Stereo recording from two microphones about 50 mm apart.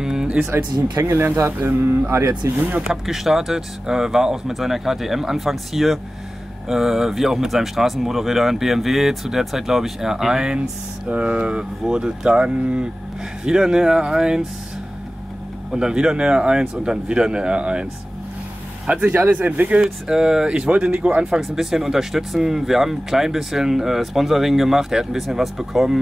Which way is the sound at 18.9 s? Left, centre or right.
Right.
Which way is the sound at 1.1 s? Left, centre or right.
Right.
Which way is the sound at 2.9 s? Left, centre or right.
Centre.